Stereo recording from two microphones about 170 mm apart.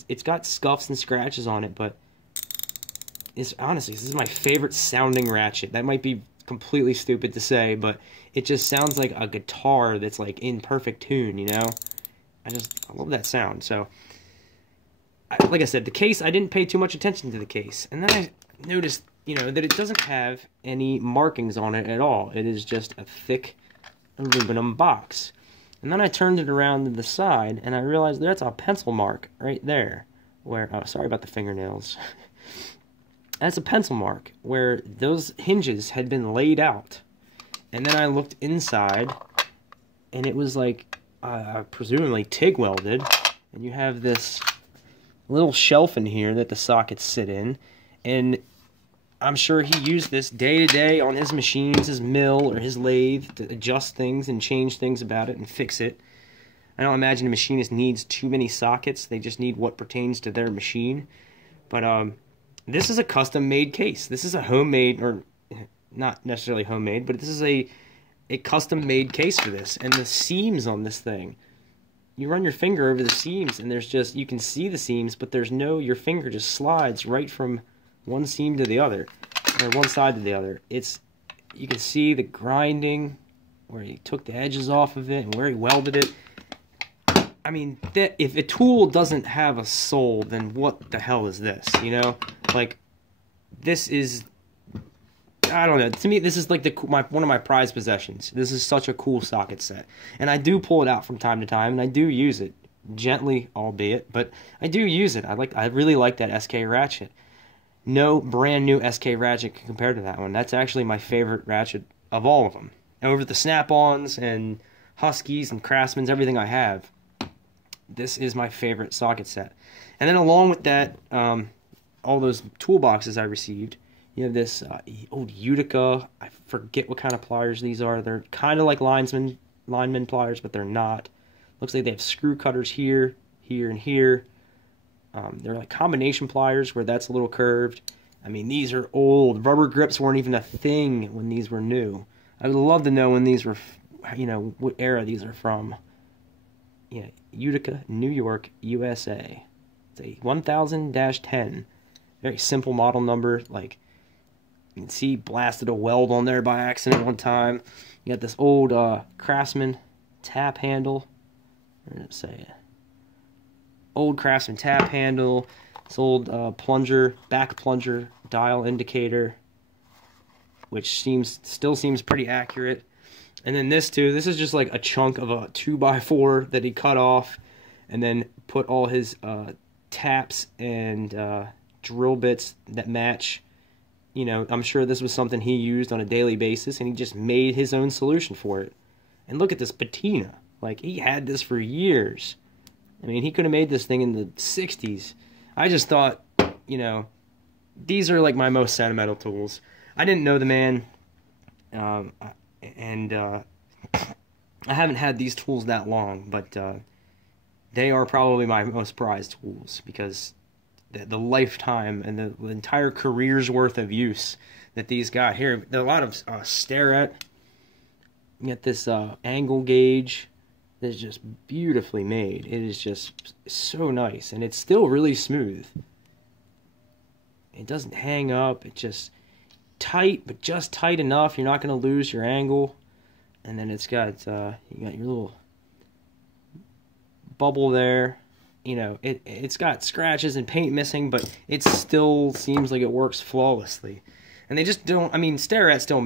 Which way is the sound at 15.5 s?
45° right (ahead or behind).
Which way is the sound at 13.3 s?
50° right (ahead or behind).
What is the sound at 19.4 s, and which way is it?
Mechanisms, 45° right (ahead or behind).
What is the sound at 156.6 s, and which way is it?
Speech, 55° right (ahead or behind).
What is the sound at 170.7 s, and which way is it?
Speech, 35° right (ahead or behind).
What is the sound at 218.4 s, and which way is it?
Speech, 35° right (ahead or behind).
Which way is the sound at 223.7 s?
35° right (ahead or behind).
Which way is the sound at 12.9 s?
40° right (ahead or behind).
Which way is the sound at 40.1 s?
35° right (ahead or behind).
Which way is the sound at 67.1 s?
50° right (ahead or behind).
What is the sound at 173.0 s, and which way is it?
Speech, 40° right (ahead or behind).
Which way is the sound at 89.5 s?
45° right (ahead or behind).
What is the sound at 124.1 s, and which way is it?
Speech, 35° right (ahead or behind).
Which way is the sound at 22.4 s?
30° right (ahead or behind).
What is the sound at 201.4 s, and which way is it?
Speech, 50° right (ahead or behind).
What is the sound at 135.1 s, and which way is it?
Speech, 35° right (ahead or behind).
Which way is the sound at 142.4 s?
55° right (ahead or behind).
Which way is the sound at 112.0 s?
50° right (ahead or behind).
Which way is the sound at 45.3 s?
35° right (ahead or behind).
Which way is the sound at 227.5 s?
35° right (ahead or behind).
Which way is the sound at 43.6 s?
40° right (ahead or behind).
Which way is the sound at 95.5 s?
50° right (ahead or behind).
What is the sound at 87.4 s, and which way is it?
Speech, 55° right (ahead or behind).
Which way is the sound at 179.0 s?
35° right (ahead or behind).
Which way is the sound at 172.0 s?
60° right (ahead or behind).